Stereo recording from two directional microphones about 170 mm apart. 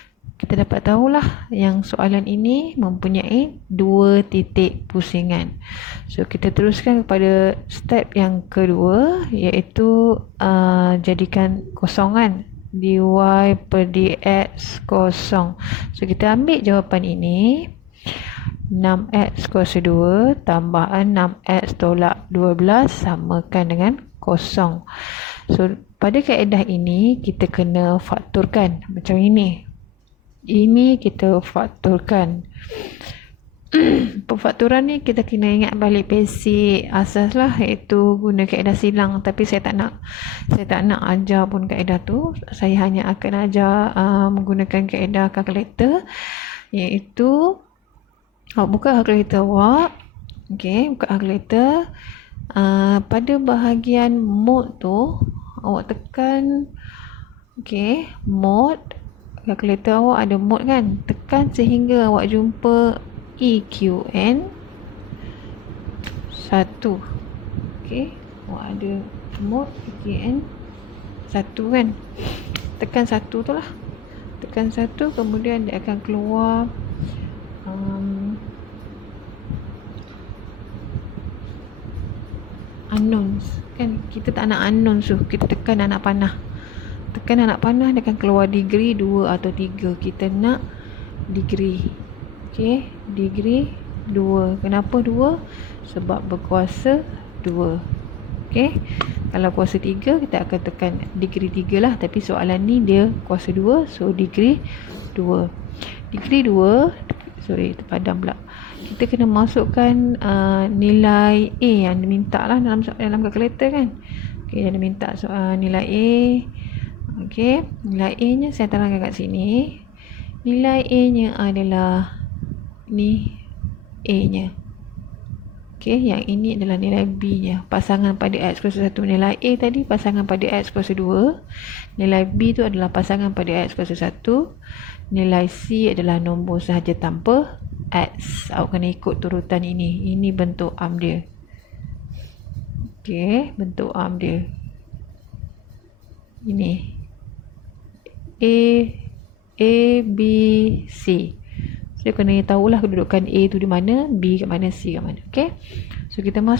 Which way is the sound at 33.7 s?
50° left (ahead or behind).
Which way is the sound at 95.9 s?
50° left (ahead or behind).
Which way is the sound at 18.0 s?
70° left (ahead or behind).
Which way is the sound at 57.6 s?
65° left (ahead or behind).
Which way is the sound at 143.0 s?
50° left (ahead or behind).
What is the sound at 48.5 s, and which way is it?
A woman's voice, 60° left (ahead or behind).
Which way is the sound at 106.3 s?
50° left (ahead or behind).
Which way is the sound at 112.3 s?
65° left (ahead or behind).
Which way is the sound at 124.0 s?
55° left (ahead or behind).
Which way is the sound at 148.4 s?
55° left (ahead or behind).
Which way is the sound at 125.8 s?
55° left (ahead or behind).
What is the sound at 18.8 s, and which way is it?
Speech, 70° left (ahead or behind).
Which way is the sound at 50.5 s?
70° left (ahead or behind).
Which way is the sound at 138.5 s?
50° left (ahead or behind).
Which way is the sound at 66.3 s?
65° left (ahead or behind).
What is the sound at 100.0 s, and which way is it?
A woman's voice, 55° left (ahead or behind).